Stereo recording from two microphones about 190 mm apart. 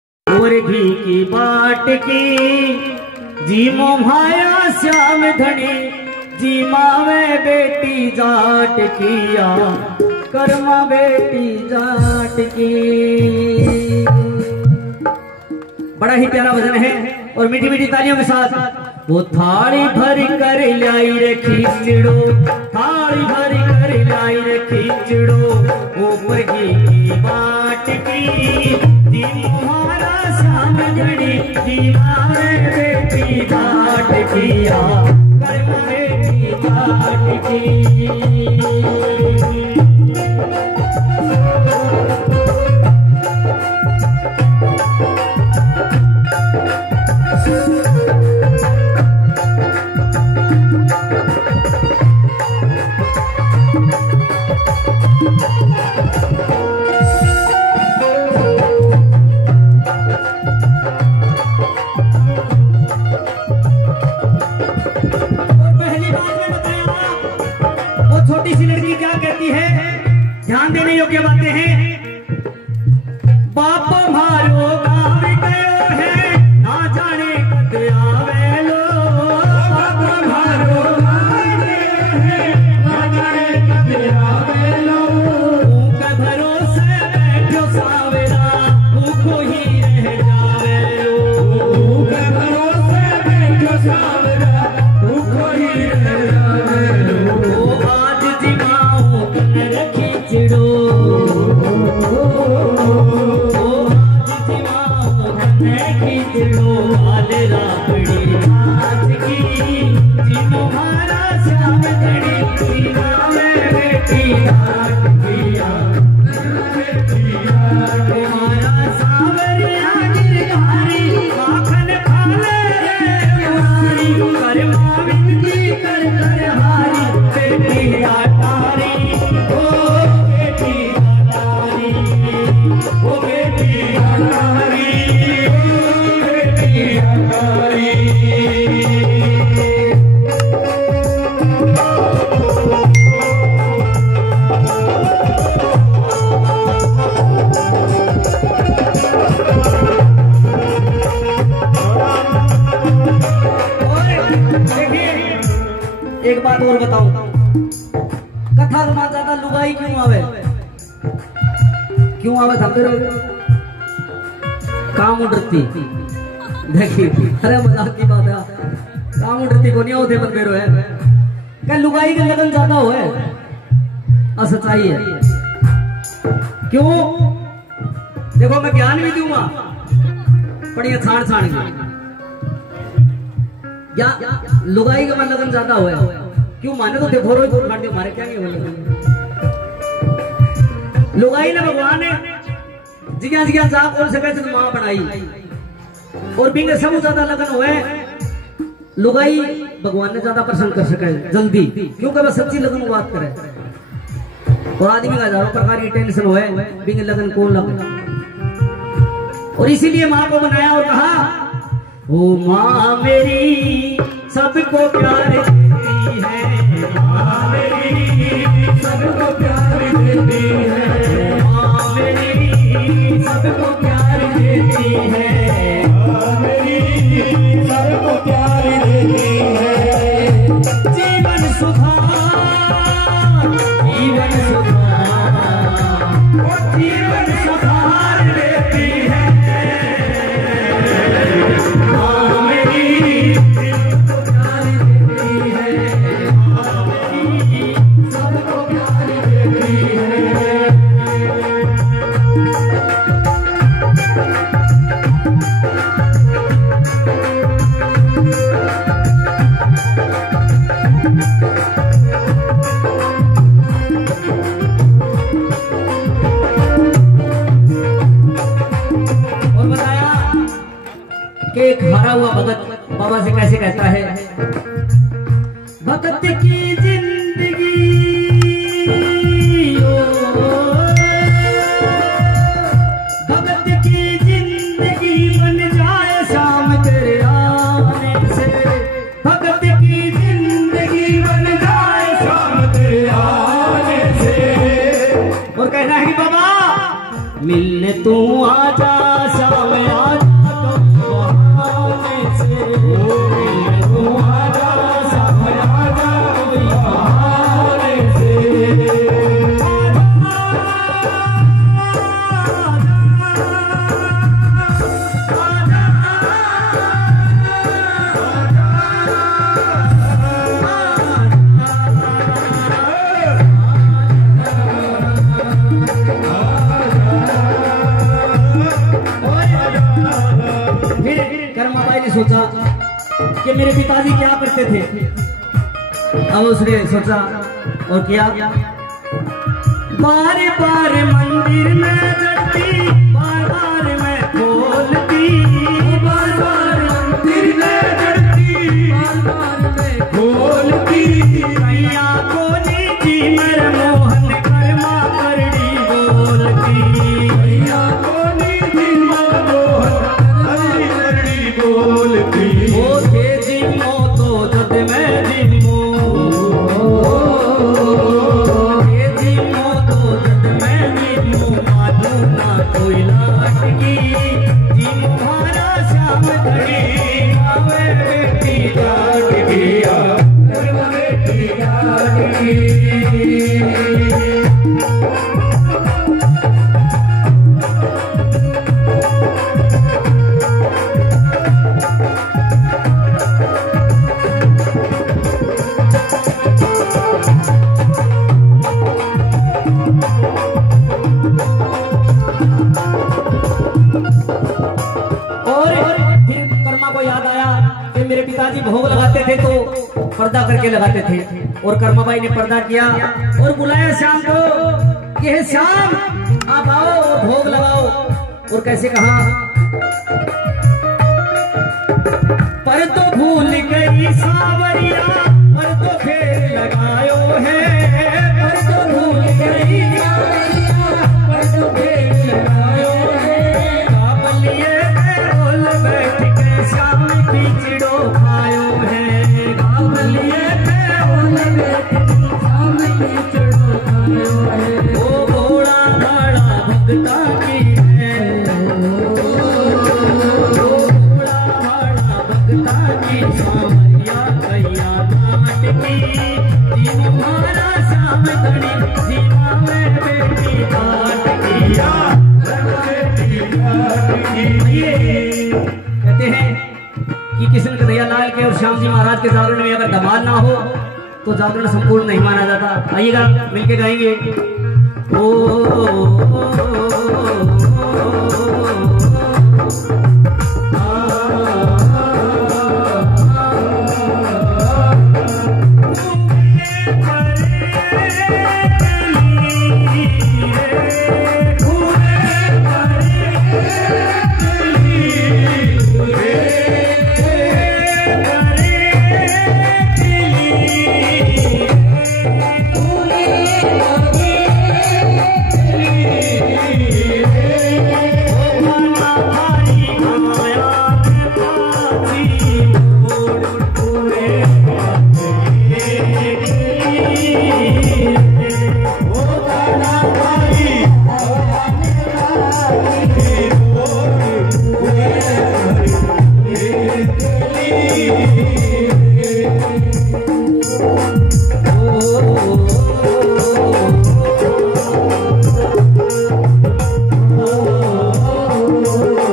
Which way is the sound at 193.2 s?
55° left (ahead or behind).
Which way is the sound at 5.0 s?
60° left (ahead or behind).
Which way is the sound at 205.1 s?
55° left (ahead or behind).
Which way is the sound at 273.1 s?
45° left (ahead or behind).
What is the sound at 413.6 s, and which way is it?
Music, 60° left (ahead or behind).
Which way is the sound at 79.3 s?
50° left (ahead or behind).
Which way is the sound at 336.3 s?
55° left (ahead or behind).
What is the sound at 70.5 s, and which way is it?
A man's voice, 55° left (ahead or behind).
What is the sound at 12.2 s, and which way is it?
Music, 50° left (ahead or behind).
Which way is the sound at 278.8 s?
50° left (ahead or behind).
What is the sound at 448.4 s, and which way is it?
Music, 50° left (ahead or behind).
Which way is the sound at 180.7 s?
60° left (ahead or behind).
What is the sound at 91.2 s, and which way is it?
Music, 45° left (ahead or behind).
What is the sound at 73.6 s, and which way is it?
Music, 50° left (ahead or behind).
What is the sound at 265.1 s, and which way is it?
Music, 45° left (ahead or behind).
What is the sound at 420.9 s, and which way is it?
Music, 60° left (ahead or behind).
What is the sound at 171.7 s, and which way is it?
A man's voice, 40° left (ahead or behind).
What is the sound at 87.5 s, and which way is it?
Music, 45° left (ahead or behind).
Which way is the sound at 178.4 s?
50° left (ahead or behind).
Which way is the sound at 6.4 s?
55° left (ahead or behind).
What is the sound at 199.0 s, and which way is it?
A man's voice, 50° left (ahead or behind).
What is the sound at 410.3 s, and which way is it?
Speech, 45° left (ahead or behind).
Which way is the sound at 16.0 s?
50° left (ahead or behind).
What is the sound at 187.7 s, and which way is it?
A man's voice, 50° left (ahead or behind).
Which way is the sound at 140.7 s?
50° left (ahead or behind).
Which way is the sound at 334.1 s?
40° left (ahead or behind).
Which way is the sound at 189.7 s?
50° left (ahead or behind).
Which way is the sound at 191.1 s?
55° left (ahead or behind).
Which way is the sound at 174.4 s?
55° left (ahead or behind).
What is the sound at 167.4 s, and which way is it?
A man's voice, 55° left (ahead or behind).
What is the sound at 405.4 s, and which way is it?
Music, 25° left (ahead or behind).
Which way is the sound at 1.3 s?
55° left (ahead or behind).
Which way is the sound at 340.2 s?
55° left (ahead or behind).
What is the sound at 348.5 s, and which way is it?
Music, 50° left (ahead or behind).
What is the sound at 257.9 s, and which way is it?
Music, 65° left (ahead or behind).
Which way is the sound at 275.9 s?
50° left (ahead or behind).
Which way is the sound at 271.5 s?
45° left (ahead or behind).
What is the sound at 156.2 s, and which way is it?
Music, 50° left (ahead or behind).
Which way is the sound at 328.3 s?
50° left (ahead or behind).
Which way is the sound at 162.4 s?
55° left (ahead or behind).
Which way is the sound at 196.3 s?
55° left (ahead or behind).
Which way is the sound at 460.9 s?
55° left (ahead or behind).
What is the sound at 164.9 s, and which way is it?
Speech, 55° left (ahead or behind).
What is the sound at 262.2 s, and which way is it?
Music, 50° left (ahead or behind).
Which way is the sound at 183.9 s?
55° left (ahead or behind).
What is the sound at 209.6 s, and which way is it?
A man's voice, 55° left (ahead or behind).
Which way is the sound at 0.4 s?
60° left (ahead or behind).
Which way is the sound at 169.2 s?
55° left (ahead or behind).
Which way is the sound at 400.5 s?
40° left (ahead or behind).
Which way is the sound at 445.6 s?
60° left (ahead or behind).